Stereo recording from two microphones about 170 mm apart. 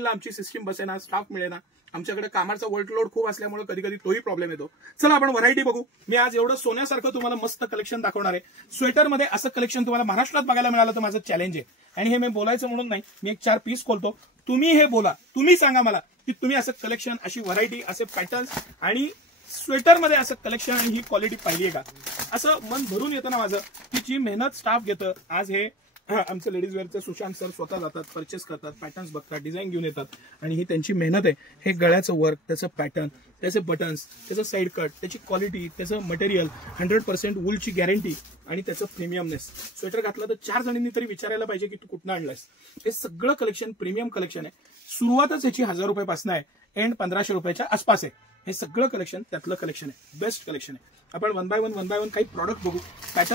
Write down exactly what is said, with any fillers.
आमची system बसेना, staff मिळेना, आमच्याकडे कामाचा वर्कलोड खूप असल्यामुळे कधी कधी तोही प्रॉब्लेम येतो. चला आपण व्हरायटी बघू. मी आज एवढं सोन्यासारखं तुम्हाला मस्त कलेक्शन दाखवणार आहे. स्वेटरमध्ये असं कलेक्शन तुम्हाला महाराष्ट्रात बघायला मिळालं तर माझं चॅलेंज आहे. आणि हे मी बोलायचं म्हणून नाही, मी एक चार पीस खोलतो, तुम्ही हे बोला, तुम्ही सांगा मला की तुम्ही असं कलेक्शन, अशी व्हरायटी, असे पॅटर्न्स आणि स्वेटरमध्ये असं कलेक्शन आणि ही क्वालिटी पाहिली आहे का. असं मन भरून येतं ना माझं की जी मेहनत स्टाफ घेतं. आज हे आमचं लेडीज वेअरचं सुशांत सर स्वतः जातात, परचेस करतात, पॅटर्न्स बघतात, डिझाईन घेऊन येतात आणि ही त्यांची मेहनत आहे. हे गळ्याचं वर्क, त्याचं पॅटर्न, त्याचे बटन्स, त्याचं साईड कट, त्याची क्वालिटी, त्याचं मटेरियल, हंड्रेड पर्सेंट वूलची गॅरंटी आणि त्याचं प्रीमियमनेस. स्वेटर घातलं तर चार जणांनी तरी विचारायला पाहिजे की तू कुठनं आणलास. हे सगळं कलेक्शन प्रीमियम कलेक्शन आहे. सुरुवातच याची हजार रुपयापासून आहे, एंड पंधराशे रुपयाच्या आसपास आहे. हे सगळं कलेक्शन त्यातलं कलेक्शन आहे, बेस्ट कलेक्शन आहे. आपण one by one one by one काही प्रॉडक्ट बघू. पॅटर्न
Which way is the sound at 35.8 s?
50° left (ahead or behind).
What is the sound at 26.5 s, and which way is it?
Speech, 10° left (ahead or behind).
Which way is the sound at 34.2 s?
45° left (ahead or behind).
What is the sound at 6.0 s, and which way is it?
Speech, 35° left (ahead or behind).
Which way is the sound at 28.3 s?
20° left (ahead or behind).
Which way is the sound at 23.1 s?
30° left (ahead or behind).